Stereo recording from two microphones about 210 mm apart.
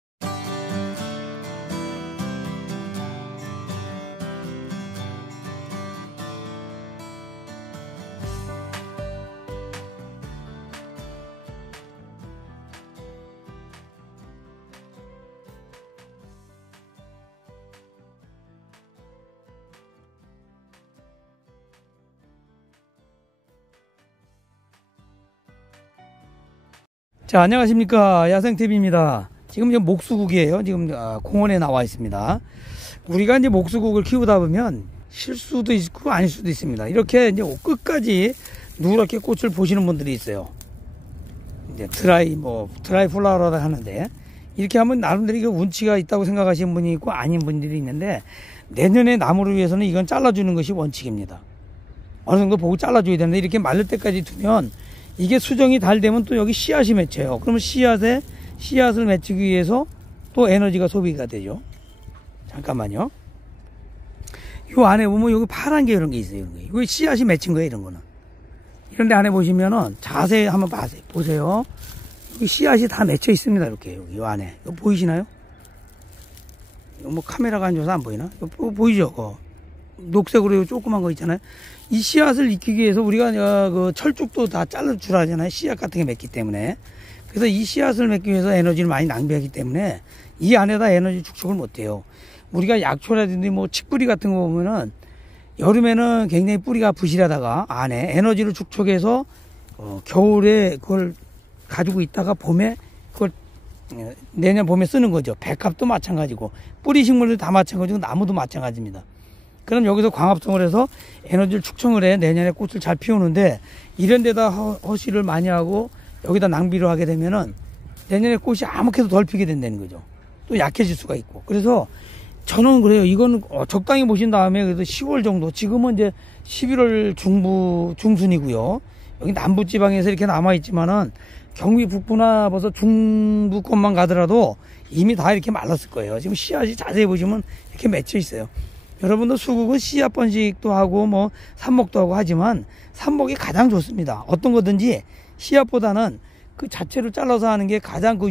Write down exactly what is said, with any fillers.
자, 안녕하십니까. 야생티비입니다. 지금 지금 목수국이에요. 지금 공원에 나와 있습니다. 우리가 이제 목수국을 키우다 보면 실수도 있고 아닐 수도 있습니다. 이렇게 이제 끝까지 누렇게 꽃을 보시는 분들이 있어요. 이제 드라이, 뭐, 드라이 플라워라고 하는데, 이렇게 하면 나름대로 이게 운치가 있다고 생각하시는 분이 있고 아닌 분들이 있는데, 내년에 나무를 위해서는 이건 잘라주는 것이 원칙입니다. 어느 정도 보고 잘라줘야 되는데, 이렇게 말릴 때까지 두면, 이게 수정이 달 되면 또 여기 씨앗이 맺혀요. 그러면 씨앗에 씨앗을 맺히기 위해서 또 에너지가 소비가 되죠. 잠깐만요. 요 안에 보면 여기 파란 게 이런 게 있어요. 이런 게. 이거 씨앗이 맺힌 거예요, 이런 거는. 이런데 안에 보시면은 자세히 한번 봐세요. 보세요. 여기 씨앗이 다 맺혀 있습니다. 이렇게 여기 요 안에. 이거 보이시나요? 이거 뭐 카메라가 안 좋아서 안 보이나? 이거 보이죠? 그거. 녹색으로 조그만 거 있잖아요. 이 씨앗을 익히기 위해서 우리가 그 철쭉도 다 잘라주라 하잖아요. 씨앗 같은 게 맺기 때문에. 그래서 이 씨앗을 맺기 위해서 에너지를 많이 낭비하기 때문에 이 안에다 에너지 축적을 못해요. 우리가 약초라든지 뭐 칡뿌리 같은 거 보면은 여름에는 굉장히 뿌리가 부실하다가 안에 에너지를 축적해서 어 겨울에 그걸 가지고 있다가 봄에 그걸 내년 봄에 쓰는 거죠. 백합도 마찬가지고 뿌리 식물도 다 마찬가지고 나무도 마찬가지입니다. 그럼 여기서 광합성을 해서 에너지를 축적을 해 내년에 꽃을 잘 피우는데 이런 데다 허, 허시를 많이 하고 여기다 낭비를 하게 되면은 내년에 꽃이 아무렇게도 덜 피게 된다는 거죠. 또 약해질 수가 있고. 그래서 저는 그래요. 이거는 적당히 보신 다음에 그래도 시월 정도, 지금은 이제 십일월 중부, 중순이고요. 여기 남부지방에서 이렇게 남아있지만은 경기 북부나 벌써 중부권만 가더라도 이미 다 이렇게 말랐을 거예요. 지금 씨앗이 자세히 보시면 이렇게 맺혀 있어요. 여러분도 수국은 씨앗 번식도 하고 뭐 삽목도 하고 하지만 삽목이 가장 좋습니다. 어떤 거든지 씨앗보다는 그 자체를 잘라서 하는 게 가장 그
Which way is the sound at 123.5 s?
5° left (ahead or behind).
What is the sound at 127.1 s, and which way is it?
Speech, 5° right (ahead or behind).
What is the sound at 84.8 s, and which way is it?
Speech, centre (ahead or behind).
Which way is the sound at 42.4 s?
Centre (ahead or behind).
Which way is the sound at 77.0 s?
Centre (ahead or behind).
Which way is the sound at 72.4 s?
15° right (ahead or behind).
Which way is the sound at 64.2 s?
Centre (ahead or behind).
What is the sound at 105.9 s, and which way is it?
Speech, 5° left (ahead or behind).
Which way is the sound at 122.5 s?
40° left (ahead or behind).